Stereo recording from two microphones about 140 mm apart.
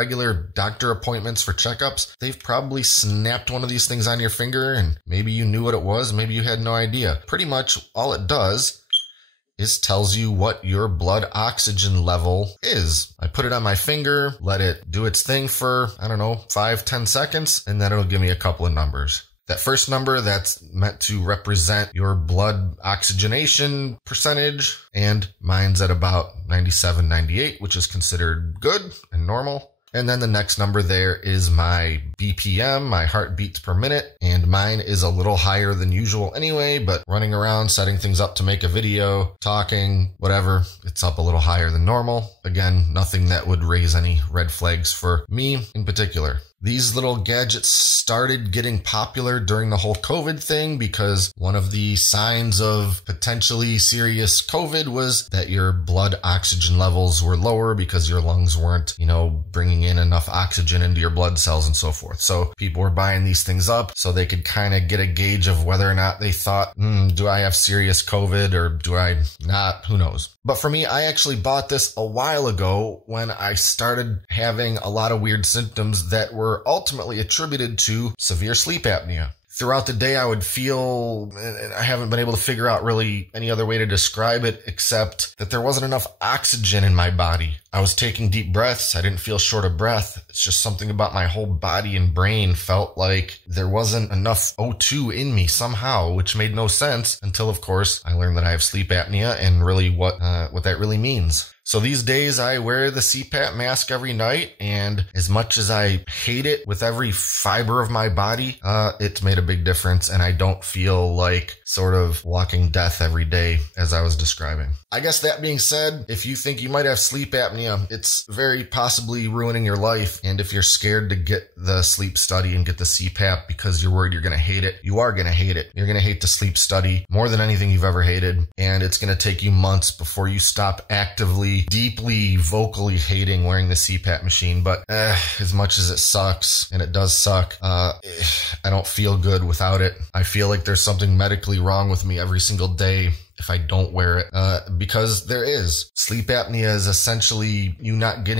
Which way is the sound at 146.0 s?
20° left (ahead or behind).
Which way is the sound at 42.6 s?
25° left (ahead or behind).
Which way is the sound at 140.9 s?
35° left (ahead or behind).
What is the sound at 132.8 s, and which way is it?
Speech, 25° left (ahead or behind).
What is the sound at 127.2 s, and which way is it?
Speech, 20° left (ahead or behind).